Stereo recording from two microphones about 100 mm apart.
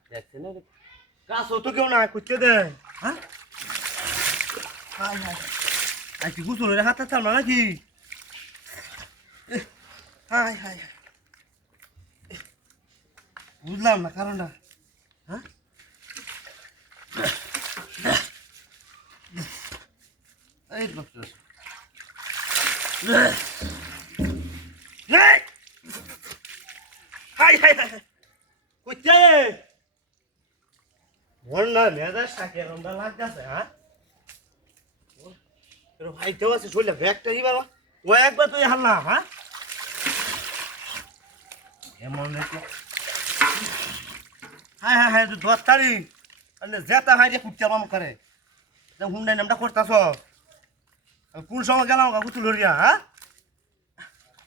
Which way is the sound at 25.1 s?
25° right (ahead or behind).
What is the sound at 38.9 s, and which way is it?
Speech, 25° right (ahead or behind).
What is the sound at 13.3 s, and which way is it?
Speech, 30° right (ahead or behind).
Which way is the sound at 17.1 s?
30° right (ahead or behind).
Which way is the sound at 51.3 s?
30° right (ahead or behind).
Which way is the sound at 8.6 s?
25° right (ahead or behind).